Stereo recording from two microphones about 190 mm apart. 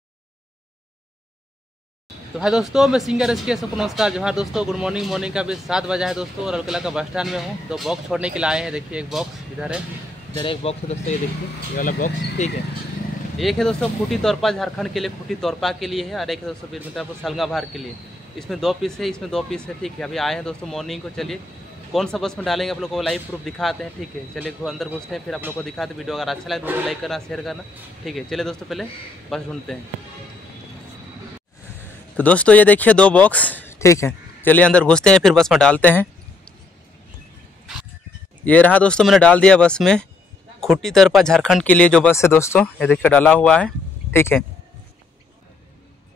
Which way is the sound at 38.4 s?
10° left (ahead or behind).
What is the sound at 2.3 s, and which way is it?
Speech, centre (ahead or behind).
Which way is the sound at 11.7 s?
45° left (ahead or behind).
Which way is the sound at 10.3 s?
25° left (ahead or behind).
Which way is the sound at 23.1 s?
Centre (ahead or behind).